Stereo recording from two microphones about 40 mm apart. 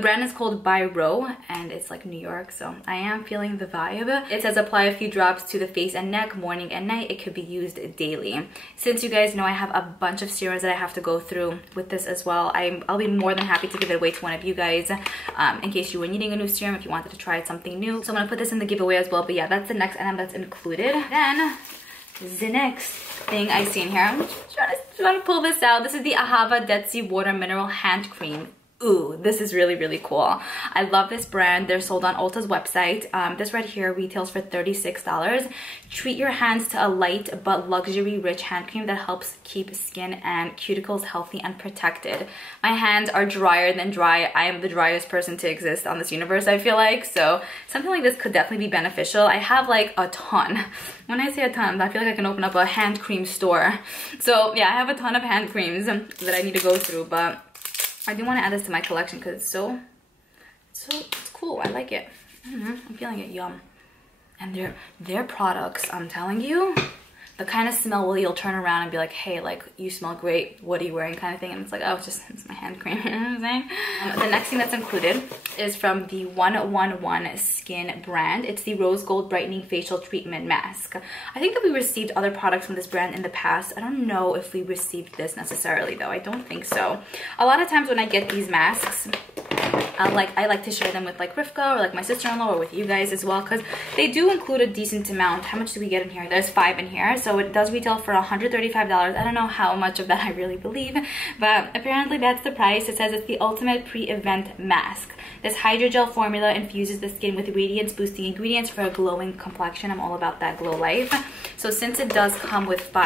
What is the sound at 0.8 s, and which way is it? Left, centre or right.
Speech, centre.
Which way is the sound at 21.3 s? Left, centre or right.
Left.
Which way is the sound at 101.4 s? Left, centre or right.
Centre.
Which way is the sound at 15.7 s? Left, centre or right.
Right.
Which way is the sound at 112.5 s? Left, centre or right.
Centre.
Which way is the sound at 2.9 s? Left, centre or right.
Centre.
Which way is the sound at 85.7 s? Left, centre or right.
Centre.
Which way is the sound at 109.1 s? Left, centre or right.
Centre.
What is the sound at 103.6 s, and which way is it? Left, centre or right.
Speech, centre.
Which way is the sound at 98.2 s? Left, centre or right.
Centre.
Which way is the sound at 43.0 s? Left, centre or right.
Right.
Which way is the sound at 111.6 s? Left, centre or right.
Right.